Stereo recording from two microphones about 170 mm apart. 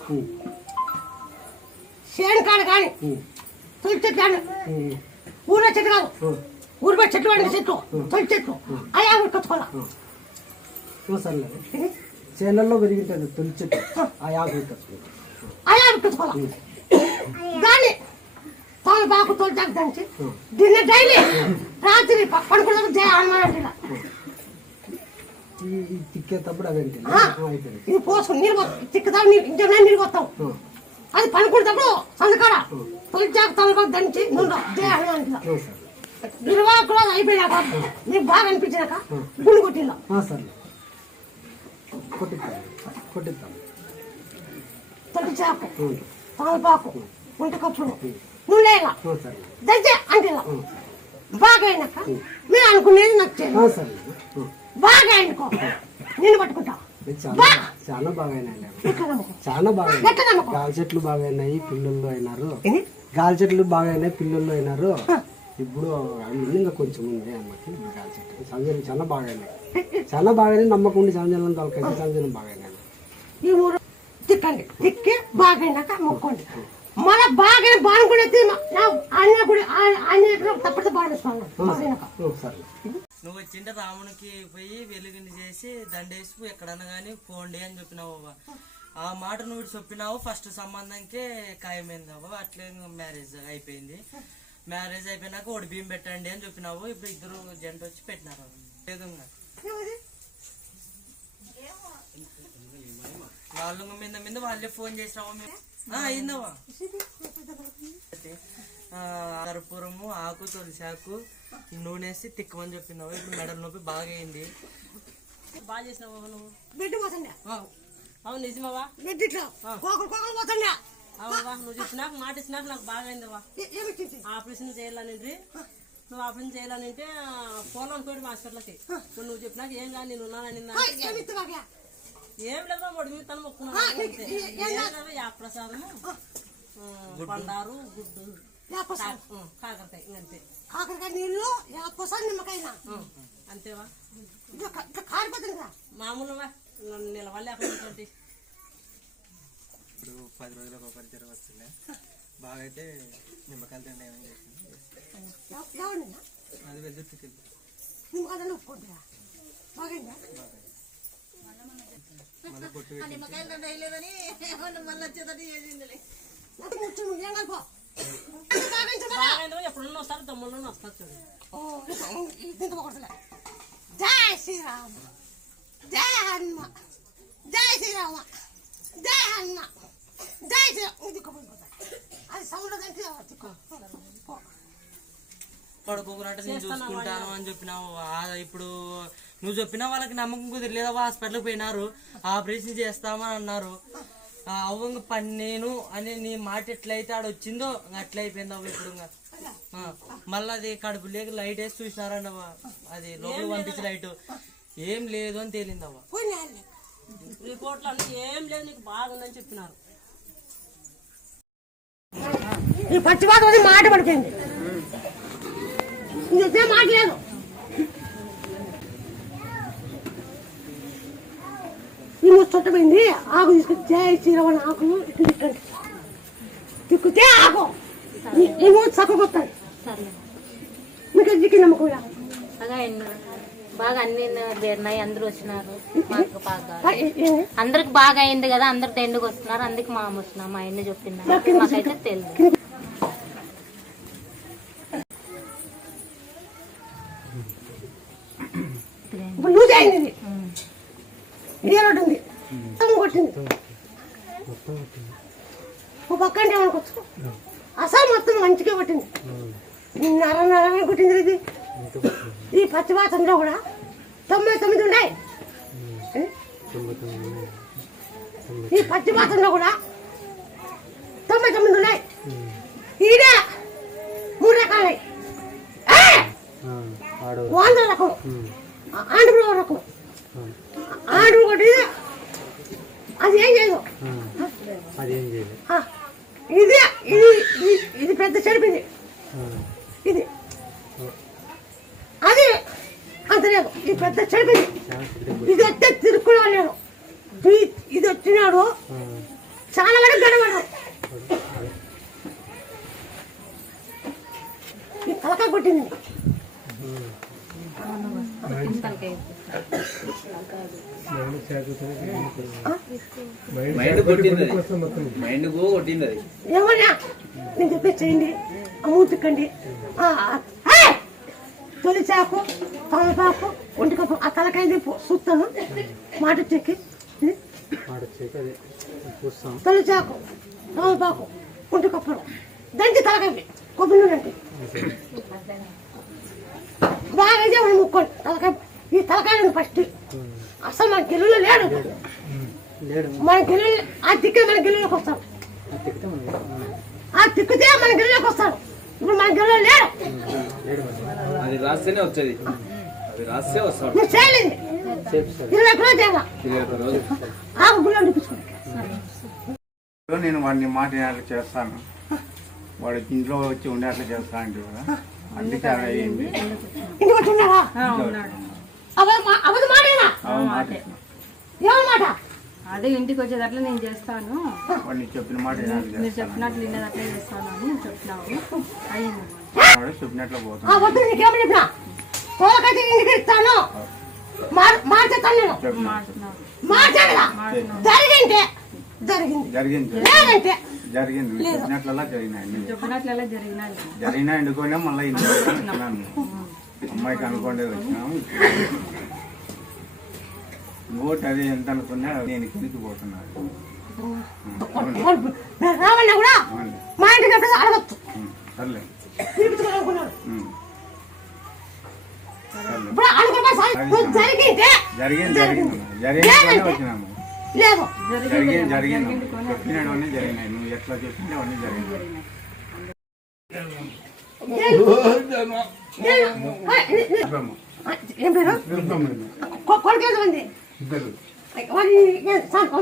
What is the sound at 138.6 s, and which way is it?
A woman's voice, 25° left (ahead or behind).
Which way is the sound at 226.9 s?
45° left (ahead or behind).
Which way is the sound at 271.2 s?
15° left (ahead or behind).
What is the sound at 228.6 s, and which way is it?
A woman's voice, 15° left (ahead or behind).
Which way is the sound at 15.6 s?
20° left (ahead or behind).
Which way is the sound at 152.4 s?
Centre (ahead or behind).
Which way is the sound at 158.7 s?
20° left (ahead or behind).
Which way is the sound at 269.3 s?
15° left (ahead or behind).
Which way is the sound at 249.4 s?
15° left (ahead or behind).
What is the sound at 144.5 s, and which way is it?
A woman's voice, 15° left (ahead or behind).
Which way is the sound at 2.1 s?
30° left (ahead or behind).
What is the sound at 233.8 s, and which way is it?
A woman's voice, 15° right (ahead or behind).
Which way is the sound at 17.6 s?
25° left (ahead or behind).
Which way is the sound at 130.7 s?
30° left (ahead or behind).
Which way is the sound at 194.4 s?
5° left (ahead or behind).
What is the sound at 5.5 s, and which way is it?
Speech, 25° left (ahead or behind).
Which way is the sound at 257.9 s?
5° left (ahead or behind).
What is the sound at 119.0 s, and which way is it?
Speech, 60° left (ahead or behind).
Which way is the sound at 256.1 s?
10° right (ahead or behind).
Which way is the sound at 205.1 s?
Centre (ahead or behind).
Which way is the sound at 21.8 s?
25° left (ahead or behind).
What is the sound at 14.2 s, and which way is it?
Speech, 15° right (ahead or behind).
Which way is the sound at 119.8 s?
40° left (ahead or behind).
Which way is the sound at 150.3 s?
5° left (ahead or behind).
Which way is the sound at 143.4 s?
10° right (ahead or behind).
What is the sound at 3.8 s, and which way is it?
Speech, 25° left (ahead or behind).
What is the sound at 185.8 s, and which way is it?
Speech, 15° left (ahead or behind).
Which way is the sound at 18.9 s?
25° left (ahead or behind).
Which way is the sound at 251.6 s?
15° left (ahead or behind).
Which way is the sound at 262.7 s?
10° left (ahead or behind).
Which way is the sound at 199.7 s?
5° left (ahead or behind).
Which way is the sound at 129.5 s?
10° right (ahead or behind).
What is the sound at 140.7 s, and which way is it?
A woman's voice, 20° left (ahead or behind).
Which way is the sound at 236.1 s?
Centre (ahead or behind).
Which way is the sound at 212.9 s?
75° left (ahead or behind).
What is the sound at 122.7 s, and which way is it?
A woman's voice, centre (ahead or behind).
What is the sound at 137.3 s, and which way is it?
Speech, 10° right (ahead or behind).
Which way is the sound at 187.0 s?
15° left (ahead or behind).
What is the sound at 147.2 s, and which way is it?
Speech, centre (ahead or behind).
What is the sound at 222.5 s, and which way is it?
Speech, 20° left (ahead or behind).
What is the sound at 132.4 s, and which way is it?
Speech, 10° right (ahead or behind).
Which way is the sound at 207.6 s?
35° right (ahead or behind).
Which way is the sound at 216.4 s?
20° left (ahead or behind).